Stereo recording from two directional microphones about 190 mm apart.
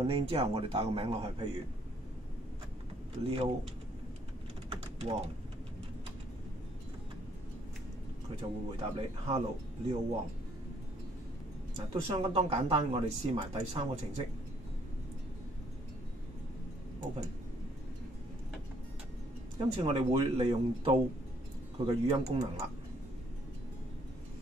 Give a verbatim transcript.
name 之後，我哋打個名落去，譬如 Leo Wong， 佢就會回答你 Hello Leo Wong。嗱，都相當簡單。我哋試埋第三個程式 ，Open。今次我哋會利用到佢嘅語音功能啦。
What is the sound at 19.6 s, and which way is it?
Speech, 30° right (ahead or behind).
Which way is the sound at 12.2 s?
30° right (ahead or behind).